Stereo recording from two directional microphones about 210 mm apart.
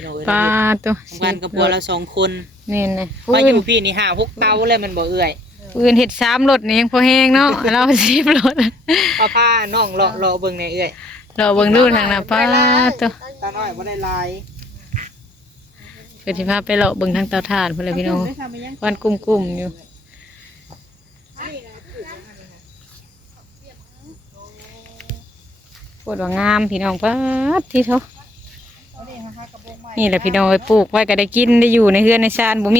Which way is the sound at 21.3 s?
40° right (ahead or behind).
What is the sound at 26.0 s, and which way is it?
Speech, 5° right (ahead or behind).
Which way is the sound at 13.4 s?
45° right (ahead or behind).